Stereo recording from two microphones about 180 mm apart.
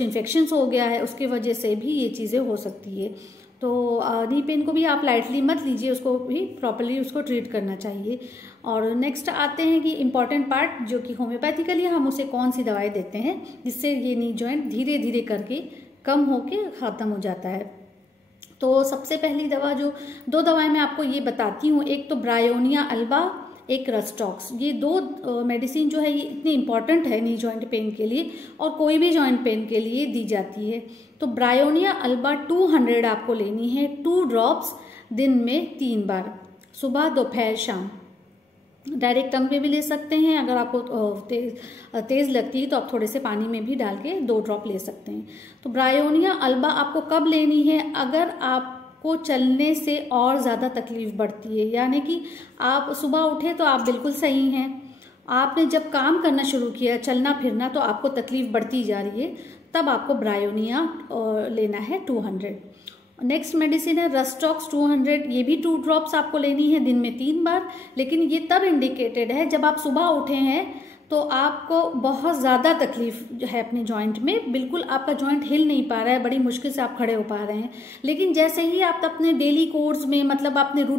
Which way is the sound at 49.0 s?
15° right (ahead or behind).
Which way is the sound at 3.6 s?
15° right (ahead or behind).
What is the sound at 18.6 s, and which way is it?
A woman's voice, 15° right (ahead or behind).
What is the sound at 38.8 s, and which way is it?
A woman's voice, 15° right (ahead or behind).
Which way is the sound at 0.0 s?
15° right (ahead or behind).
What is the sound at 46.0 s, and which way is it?
A woman's voice, 15° right (ahead or behind).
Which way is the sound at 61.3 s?
10° right (ahead or behind).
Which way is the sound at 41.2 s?
15° right (ahead or behind).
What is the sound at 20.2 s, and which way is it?
A woman's voice, 15° right (ahead or behind).